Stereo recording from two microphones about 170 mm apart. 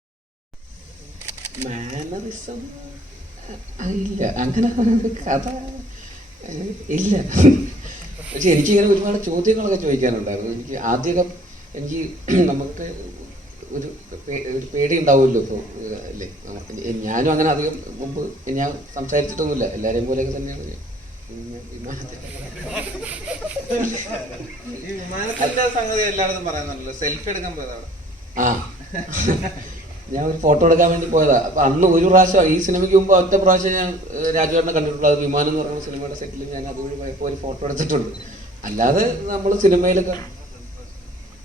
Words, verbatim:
Mannerism ഇല്ല, അങ്ങനെ കഥ ഇല്ല. പക്ഷെ എനിക്കിങ്ങനെ ഒരുപാട് ചോദ്യങ്ങളൊക്കെ ചോദിക്കാനുണ്ടായിരുന്നു. എനിക്ക് ആദ്യമൊക്കെ എനിക്ക് നമുക്ക് ഒരു ഒരു പേടി ഉണ്ടാവുമല്ലോ ഇപ്പോൾ അല്ലേ. ഞാനും അങ്ങനെ അധികം മുമ്പ് ഞാൻ സംസാരിച്ചിട്ടൊന്നുമില്ല, എല്ലാവരെയും പോലെയൊക്കെ തന്നെയാണ്. വിമാനത്തിന്റെ സംഗതി എല്ലായിടത്തും പറയുന്നുണ്ടല്ലോ, സെൽഫി എടുക്കാൻ പോയതാണ്. ആ ഞാൻ ഒരു ഫോട്ടോ എടുക്കാൻ വേണ്ടി പോയതാ. അപ്പൊ അന്ന് ഒരു പ്രാവശ്യം ഈ സിനിമയ്ക്ക് മുമ്പ് ഒറ്റ പ്രാവശ്യം ഞാൻ രാജുവേട്ടനെ കണ്ടിട്ടുള്ളൂ. അത് വിമാനം എന്ന് പറയുന്ന സിനിമയുടെ സെറ്റിൽ ഞാൻ അതുവഴി പോയപ്പോൾ ഒരു ഫോട്ടോ എടുത്തിട്ടുണ്ട്. അല്ലാതെ നമ്മൾ സിനിമയിലൊക്കെ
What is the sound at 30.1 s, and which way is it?
A man's voice, 50° right (ahead or behind).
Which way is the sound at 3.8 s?
45° right (ahead or behind).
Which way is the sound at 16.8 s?
50° right (ahead or behind).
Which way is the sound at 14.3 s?
50° right (ahead or behind).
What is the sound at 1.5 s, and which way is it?
A man's voice, 45° right (ahead or behind).